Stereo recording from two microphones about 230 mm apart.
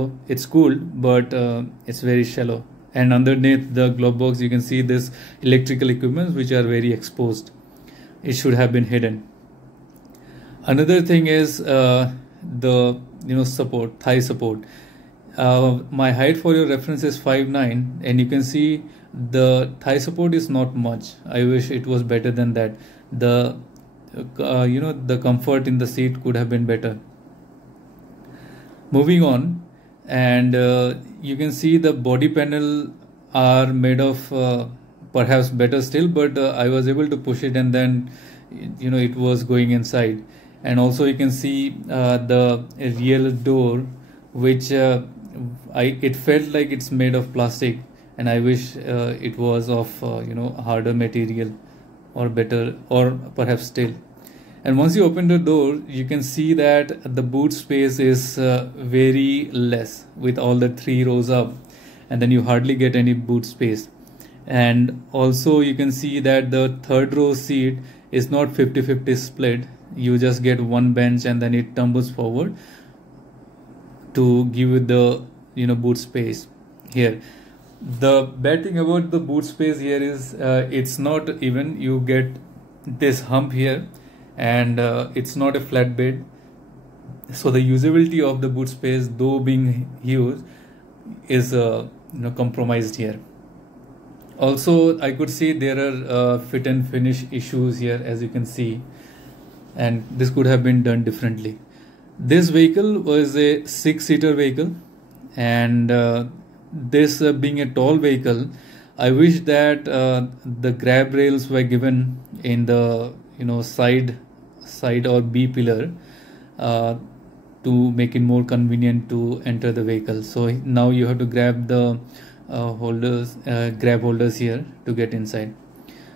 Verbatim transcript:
It's cool, but uh, it's very shallow. And underneath the glove box, you can see this electrical equipment which are very exposed. It should have been hidden. Another thing is uh, the you know support, thigh support. Uh, my height for your reference is five nine, and you can see the thigh support is not much. I wish it was better than that. The uh, you know the comfort in the seat could have been better. Moving on, and uh, you can see the body panel are made of uh, perhaps better still, but uh, I was able to push it, and then you know it was going inside. And also you can see uh, the real door, which uh, I it felt like it's made of plastic, and I wish uh, it was of uh, you know harder material or better, or perhaps steel. And once you open the door, you can see that the boot space is uh, very less with all the three rows up, and then you hardly get any boot space. And also you can see that the third row seat is not fifty fifty split. You just get one bench, and then it tumbles forward to give you the you know boot space here. The bad thing about the boot space here is uh, it's not even. You get this hump here, and uh, it's not a flat bed, so the usability of the boot space, though being huge, is uh, you know compromised here. Also, I could see there are uh, fit and finish issues here, as you can see, and this could have been done differently. This vehicle was a six-seater vehicle, and uh, this uh, being a tall vehicle, I wish that uh, the grab rails were given in the you know side side or B pillar uh, to make it more convenient to enter the vehicle. So now you have to grab the uh, holders, uh, grab holders here to get inside.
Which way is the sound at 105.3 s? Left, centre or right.
Centre.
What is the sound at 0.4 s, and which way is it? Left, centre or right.
Speech, centre.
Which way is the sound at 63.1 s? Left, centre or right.
Centre.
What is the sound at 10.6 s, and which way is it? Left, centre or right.
Speech, centre.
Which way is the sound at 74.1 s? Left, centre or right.
Centre.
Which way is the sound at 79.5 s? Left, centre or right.
Right.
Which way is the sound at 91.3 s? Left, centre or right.
Centre.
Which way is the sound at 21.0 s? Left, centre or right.
Centre.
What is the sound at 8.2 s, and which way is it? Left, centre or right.
Speech, centre.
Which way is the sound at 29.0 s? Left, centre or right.
Centre.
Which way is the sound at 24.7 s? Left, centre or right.
Centre.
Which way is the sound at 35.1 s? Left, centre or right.
Centre.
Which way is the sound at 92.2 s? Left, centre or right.
Right.